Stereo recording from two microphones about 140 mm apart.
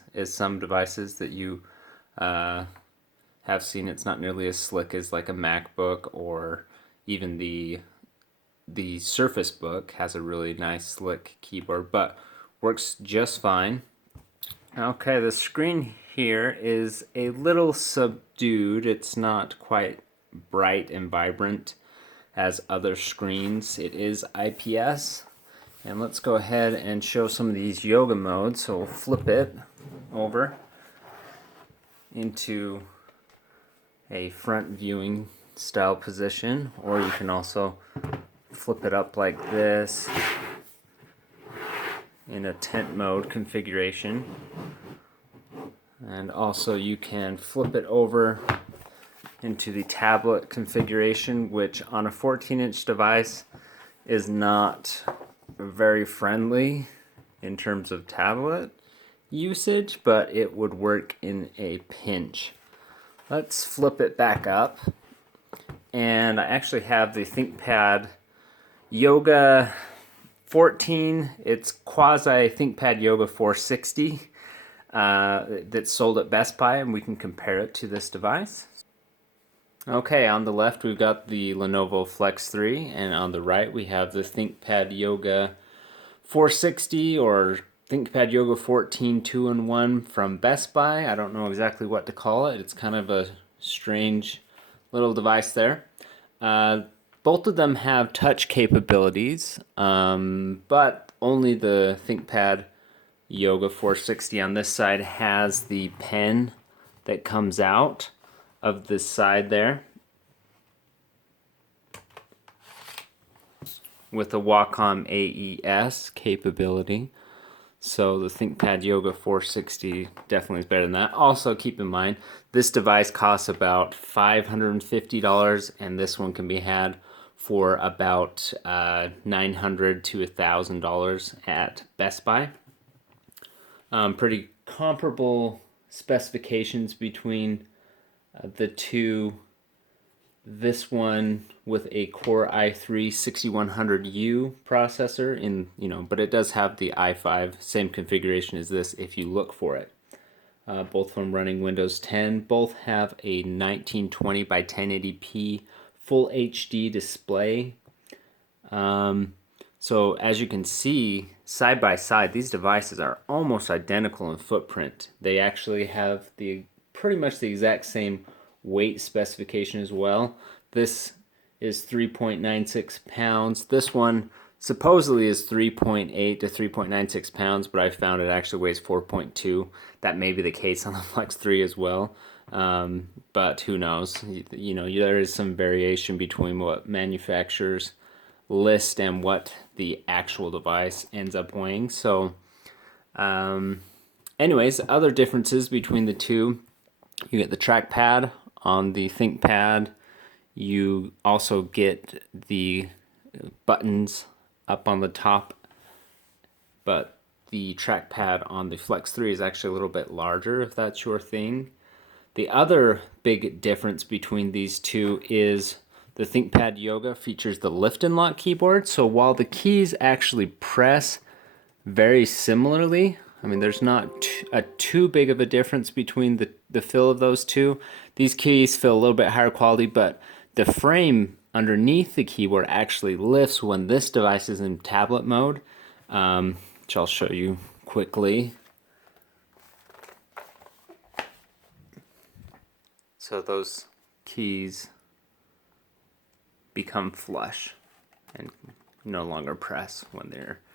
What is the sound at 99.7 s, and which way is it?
Speech, 40° right (ahead or behind).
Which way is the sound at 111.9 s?
Centre (ahead or behind).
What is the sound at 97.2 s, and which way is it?
Speech, 30° right (ahead or behind).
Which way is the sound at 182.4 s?
40° right (ahead or behind).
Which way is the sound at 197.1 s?
50° right (ahead or behind).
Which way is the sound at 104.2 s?
15° right (ahead or behind).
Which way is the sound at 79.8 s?
25° right (ahead or behind).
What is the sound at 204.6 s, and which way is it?
Speech, 80° right.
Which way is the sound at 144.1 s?
50° right (ahead or behind).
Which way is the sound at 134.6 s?
65° right (ahead or behind).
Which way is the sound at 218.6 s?
70° right (ahead or behind).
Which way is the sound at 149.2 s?
50° right (ahead or behind).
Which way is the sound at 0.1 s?
25° right (ahead or behind).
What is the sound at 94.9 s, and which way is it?
Speech, 35° right (ahead or behind).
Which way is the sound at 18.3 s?
50° right (ahead or behind).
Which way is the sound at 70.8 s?
20° right (ahead or behind).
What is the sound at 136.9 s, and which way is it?
Speech, 50° right (ahead or behind).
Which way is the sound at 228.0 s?
45° right (ahead or behind).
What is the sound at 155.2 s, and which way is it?
Speech, 45° right (ahead or behind).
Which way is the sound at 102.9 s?
40° right (ahead or behind).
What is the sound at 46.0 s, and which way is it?
Speech, 30° right (ahead or behind).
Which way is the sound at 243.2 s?
20° right (ahead or behind).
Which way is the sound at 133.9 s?
45° right (ahead or behind).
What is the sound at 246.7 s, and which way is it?
Speech, 20° right (ahead or behind).